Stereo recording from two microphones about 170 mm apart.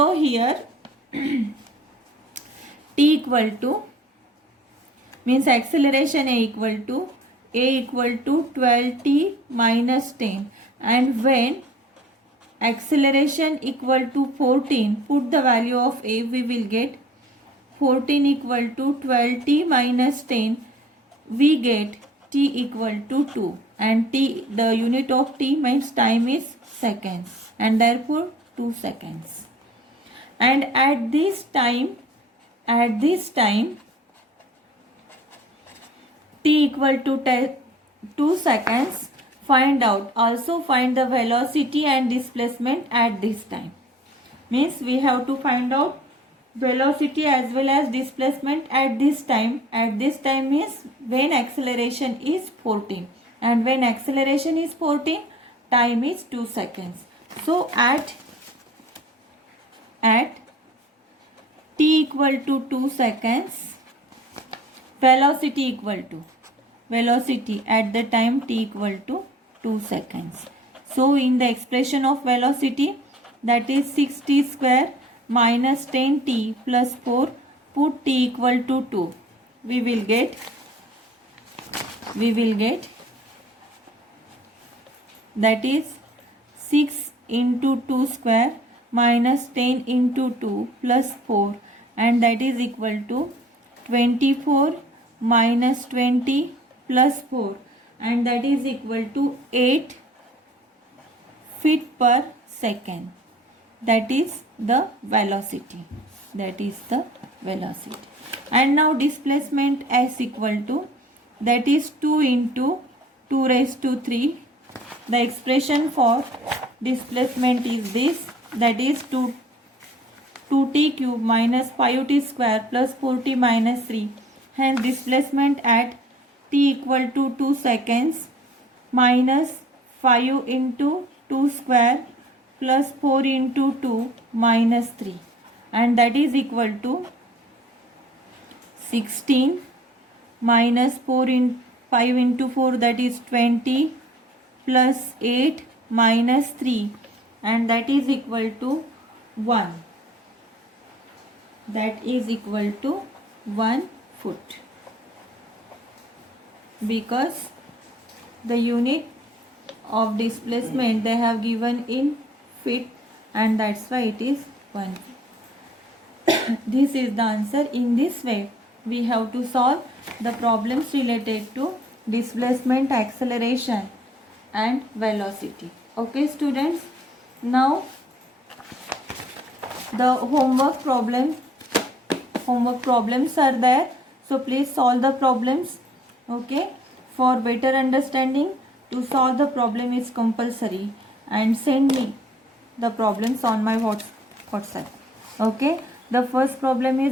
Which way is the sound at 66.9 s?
40° right (ahead or behind).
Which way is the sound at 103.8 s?
45° right (ahead or behind).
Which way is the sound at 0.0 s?
35° right (ahead or behind).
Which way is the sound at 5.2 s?
45° right (ahead or behind).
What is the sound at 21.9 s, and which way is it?
A woman's voice, 50° right (ahead or behind).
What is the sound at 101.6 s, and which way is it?
A woman's voice, 45° right (ahead or behind).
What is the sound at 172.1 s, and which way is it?
A woman's voice, 15° right (ahead or behind).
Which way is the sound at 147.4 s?
25° right (ahead or behind).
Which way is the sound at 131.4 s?
45° right (ahead or behind).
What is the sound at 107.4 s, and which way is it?
Speech, 35° right (ahead or behind).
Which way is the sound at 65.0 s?
35° right (ahead or behind).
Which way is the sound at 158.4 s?
25° right (ahead or behind).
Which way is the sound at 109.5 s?
50° right (ahead or behind).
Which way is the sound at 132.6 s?
45° right (ahead or behind).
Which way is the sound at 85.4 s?
40° right (ahead or behind).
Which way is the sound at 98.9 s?
50° right (ahead or behind).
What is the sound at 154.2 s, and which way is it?
A woman's voice, 35° right (ahead or behind).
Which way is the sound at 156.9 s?
30° right (ahead or behind).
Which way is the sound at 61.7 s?
50° right (ahead or behind).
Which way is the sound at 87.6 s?
45° right (ahead or behind).